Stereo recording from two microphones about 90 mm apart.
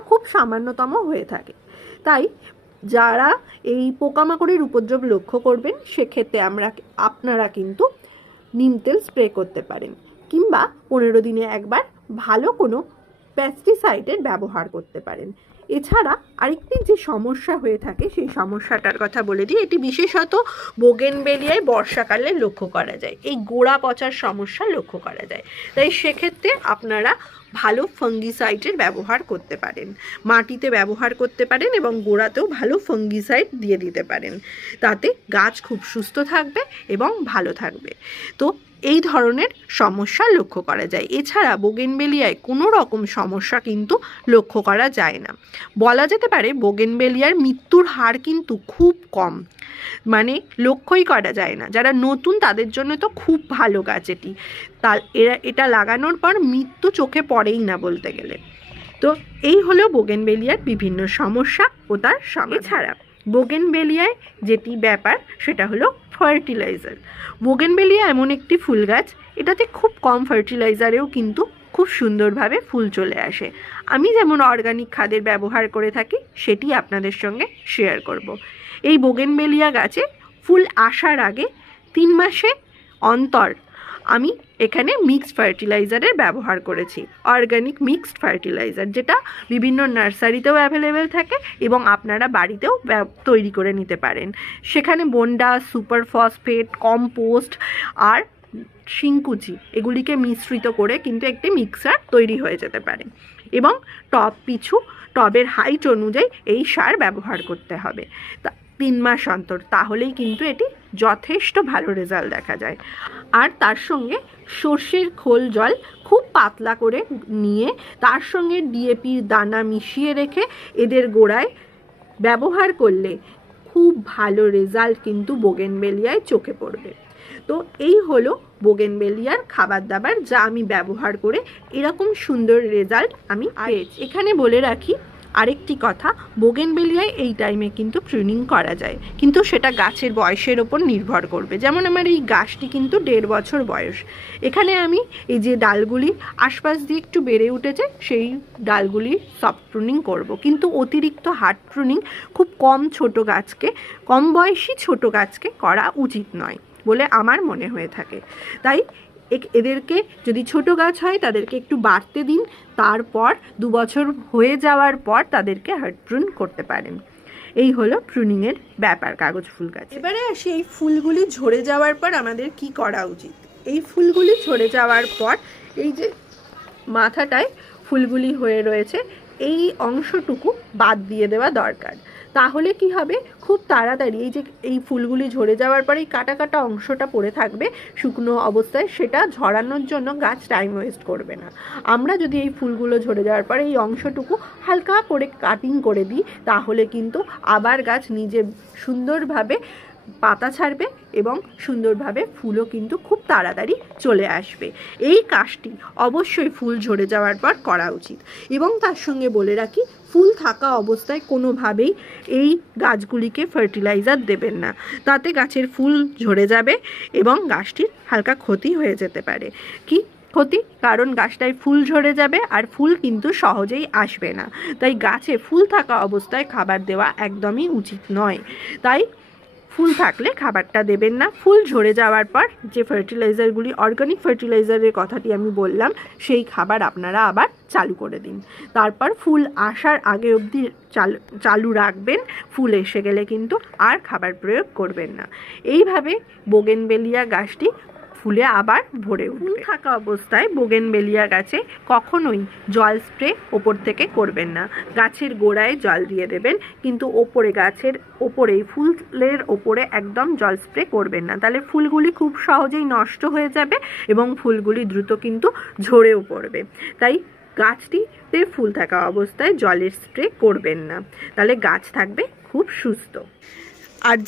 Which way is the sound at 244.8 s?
10° left (ahead or behind).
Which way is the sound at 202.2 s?
15° right (ahead or behind).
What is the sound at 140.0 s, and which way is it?
A woman's voice, 20° right (ahead or behind).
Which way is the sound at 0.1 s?
40° right (ahead or behind).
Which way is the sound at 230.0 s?
15° right (ahead or behind).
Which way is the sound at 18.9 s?
10° right (ahead or behind).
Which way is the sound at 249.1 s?
20° right (ahead or behind).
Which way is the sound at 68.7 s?
25° right (ahead or behind).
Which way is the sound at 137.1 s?
10° right (ahead or behind).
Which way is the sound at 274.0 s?
5° left (ahead or behind).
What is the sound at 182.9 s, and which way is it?
A woman's voice, 5° left (ahead or behind).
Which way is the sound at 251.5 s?
15° right (ahead or behind).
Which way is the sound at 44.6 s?
20° right (ahead or behind).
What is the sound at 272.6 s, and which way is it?
A woman's voice, 15° right (ahead or behind).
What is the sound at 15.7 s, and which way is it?
A woman's voice, 35° right (ahead or behind).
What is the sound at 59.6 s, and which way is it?
Speech, 20° right (ahead or behind).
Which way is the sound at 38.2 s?
25° right (ahead or behind).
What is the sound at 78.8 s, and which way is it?
Speech, 20° right (ahead or behind).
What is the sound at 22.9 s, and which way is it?
A woman's voice, 5° right (ahead or behind).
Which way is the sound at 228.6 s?
15° right (ahead or behind).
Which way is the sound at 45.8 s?
25° right (ahead or behind).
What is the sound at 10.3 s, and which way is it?
A woman's voice, 40° right (ahead or behind).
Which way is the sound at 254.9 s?
10° right (ahead or behind).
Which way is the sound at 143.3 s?
35° right (ahead or behind).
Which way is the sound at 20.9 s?
15° right (ahead or behind).